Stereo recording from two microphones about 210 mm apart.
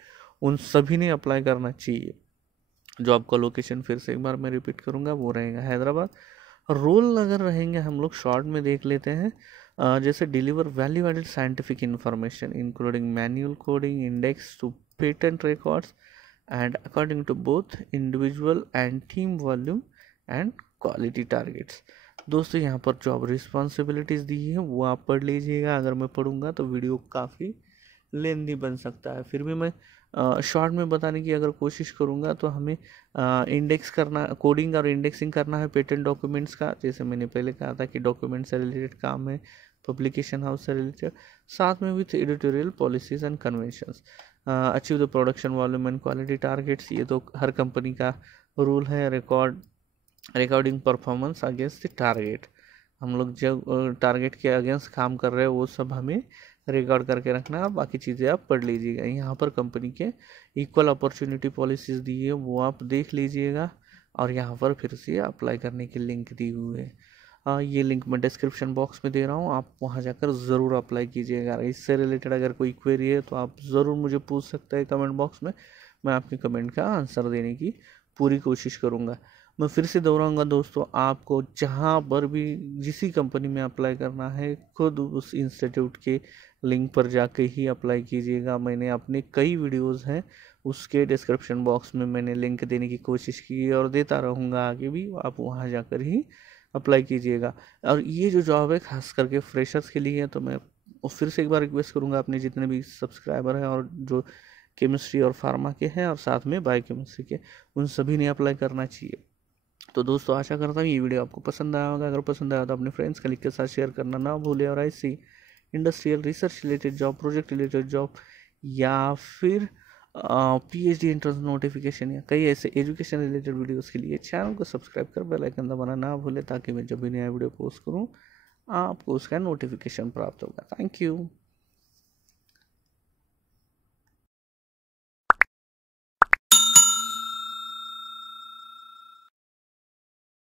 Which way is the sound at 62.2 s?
20° right (ahead or behind).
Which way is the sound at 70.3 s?
20° right (ahead or behind).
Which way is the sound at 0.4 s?
20° right (ahead or behind).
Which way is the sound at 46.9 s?
20° right (ahead or behind).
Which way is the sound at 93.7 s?
15° right (ahead or behind).